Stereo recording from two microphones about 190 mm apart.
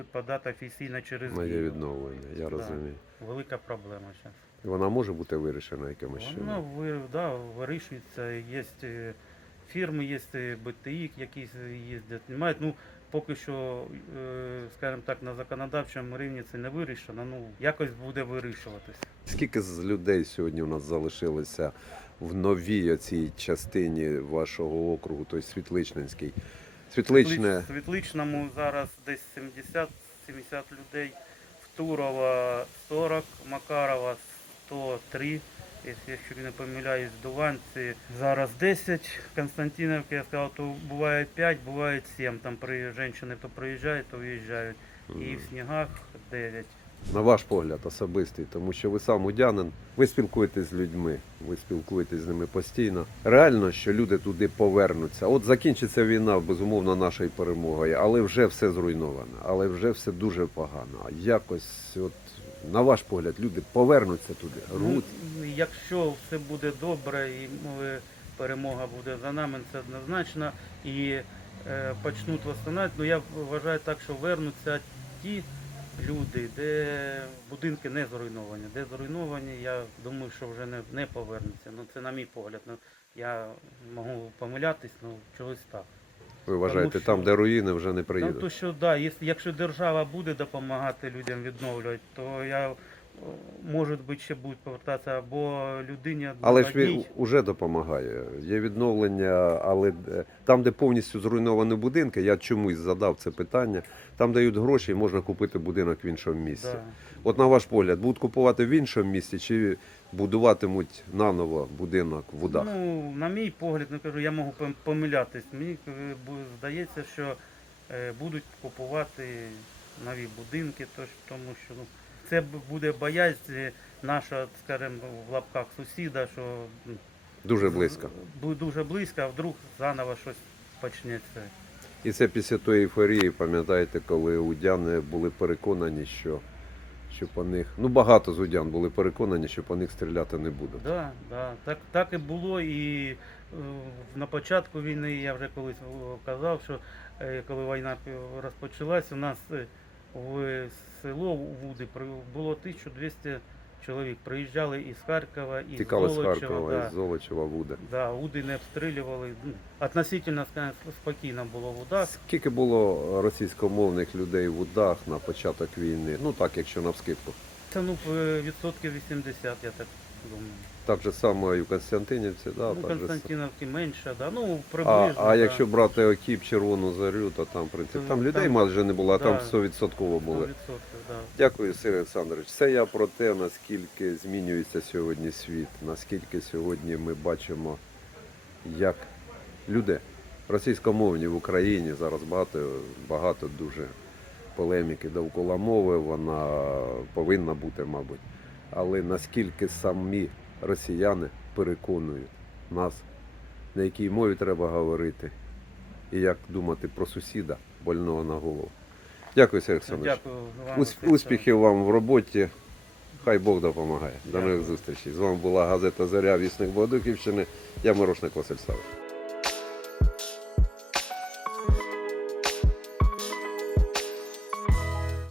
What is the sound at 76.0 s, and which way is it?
Speech, 10° left (ahead or behind).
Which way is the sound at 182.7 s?
20° left (ahead or behind).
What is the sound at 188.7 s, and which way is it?
Speech, 15° left (ahead or behind).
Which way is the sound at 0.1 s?
Centre (ahead or behind).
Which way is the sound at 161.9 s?
10° left (ahead or behind).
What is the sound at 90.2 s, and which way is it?
Speech, 5° left (ahead or behind).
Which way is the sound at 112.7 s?
5° left (ahead or behind).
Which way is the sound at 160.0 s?
20° left (ahead or behind).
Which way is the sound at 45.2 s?
Centre (ahead or behind).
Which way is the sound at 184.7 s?
5° left (ahead or behind).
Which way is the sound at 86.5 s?
5° left (ahead or behind).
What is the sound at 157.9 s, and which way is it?
Speech, 10° left (ahead or behind).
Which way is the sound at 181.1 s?
5° left (ahead or behind).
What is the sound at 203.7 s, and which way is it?
Speech, 10° left (ahead or behind).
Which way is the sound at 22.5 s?
Centre (ahead or behind).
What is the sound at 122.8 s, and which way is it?
Speech, centre (ahead or behind).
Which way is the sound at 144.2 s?
5° left (ahead or behind).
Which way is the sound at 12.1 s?
10° left (ahead or behind).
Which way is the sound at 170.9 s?
5° left (ahead or behind).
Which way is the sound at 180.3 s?
5° left (ahead or behind).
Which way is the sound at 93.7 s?
Centre (ahead or behind).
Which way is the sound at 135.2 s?
15° left (ahead or behind).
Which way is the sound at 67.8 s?
10° left (ahead or behind).